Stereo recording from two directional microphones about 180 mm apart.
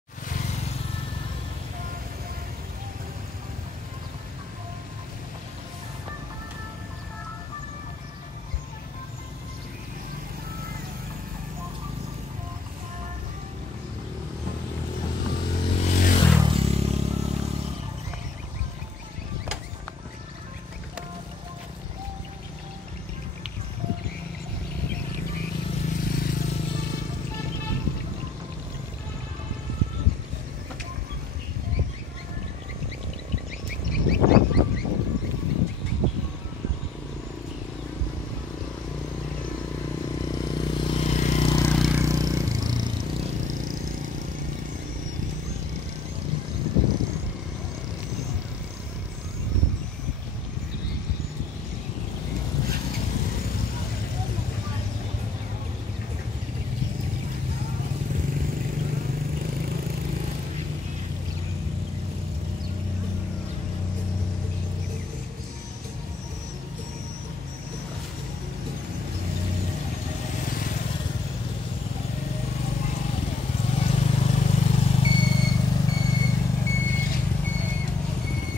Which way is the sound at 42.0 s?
20° right (ahead or behind).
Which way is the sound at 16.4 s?
30° right (ahead or behind).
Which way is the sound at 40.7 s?
30° left (ahead or behind).